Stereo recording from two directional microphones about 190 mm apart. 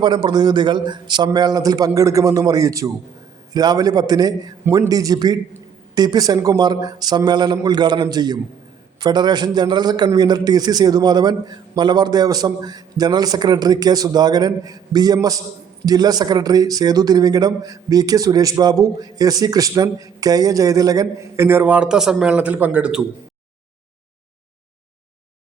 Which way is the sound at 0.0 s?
25° right (ahead or behind).